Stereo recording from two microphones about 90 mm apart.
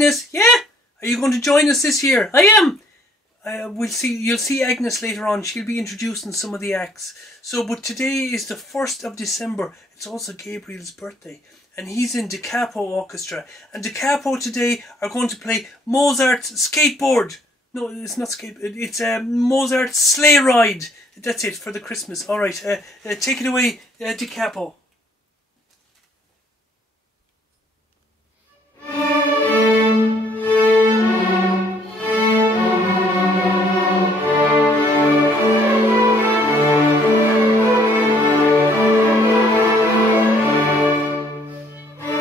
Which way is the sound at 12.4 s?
Centre (ahead or behind).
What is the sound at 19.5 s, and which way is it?
Speech, centre (ahead or behind).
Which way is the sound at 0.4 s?
Centre (ahead or behind).